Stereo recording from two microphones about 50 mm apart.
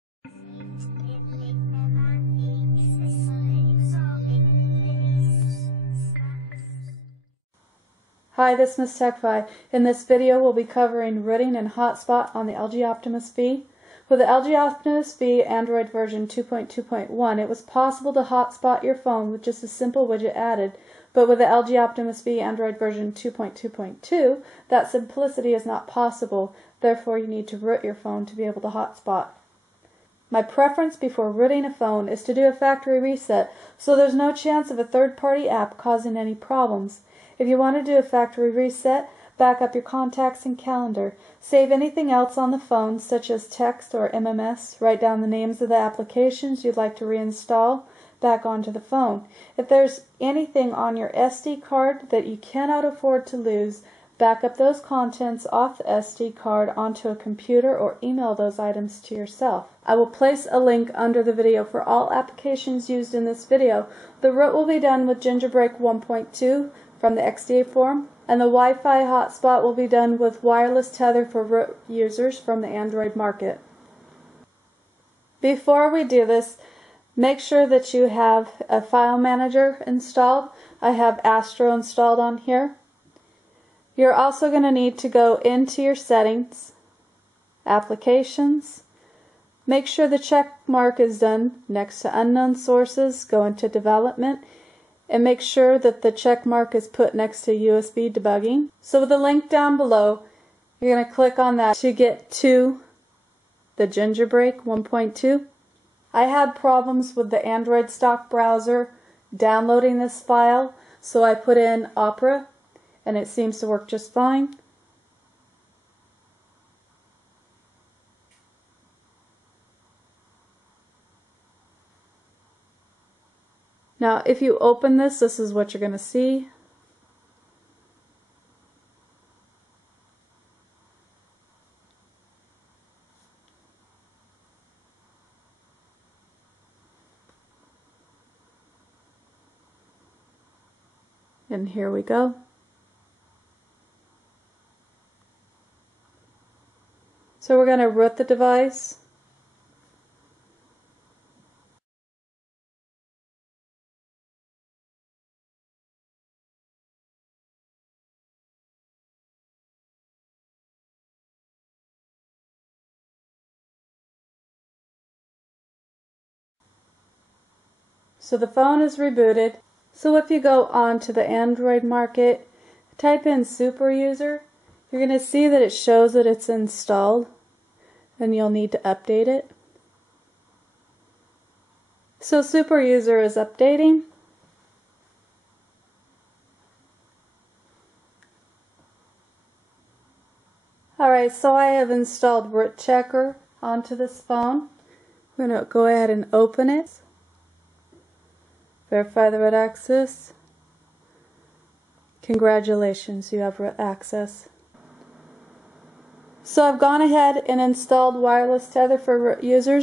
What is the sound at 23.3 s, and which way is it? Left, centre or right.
Speech, centre.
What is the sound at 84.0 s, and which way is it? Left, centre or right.
Speech, centre.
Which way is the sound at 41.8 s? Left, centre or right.
Right.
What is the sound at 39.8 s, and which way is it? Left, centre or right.
Speech, centre.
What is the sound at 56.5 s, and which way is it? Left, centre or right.
A woman's voice, centre.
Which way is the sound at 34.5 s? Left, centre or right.
Right.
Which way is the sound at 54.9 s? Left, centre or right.
Right.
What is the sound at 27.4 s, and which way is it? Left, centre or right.
Speech, centre.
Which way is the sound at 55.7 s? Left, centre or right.
Right.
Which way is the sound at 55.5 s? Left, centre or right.
Centre.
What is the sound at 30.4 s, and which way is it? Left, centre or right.
A woman's voice, right.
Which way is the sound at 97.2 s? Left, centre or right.
Centre.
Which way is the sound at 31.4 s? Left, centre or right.
Centre.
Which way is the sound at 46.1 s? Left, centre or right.
Right.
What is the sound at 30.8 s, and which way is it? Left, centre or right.
A woman's voice, right.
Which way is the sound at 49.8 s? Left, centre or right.
Right.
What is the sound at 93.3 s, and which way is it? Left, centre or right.
A woman's voice, centre.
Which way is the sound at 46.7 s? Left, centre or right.
Centre.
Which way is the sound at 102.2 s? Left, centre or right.
Centre.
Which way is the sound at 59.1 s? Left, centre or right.
Centre.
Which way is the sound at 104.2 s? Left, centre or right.
Centre.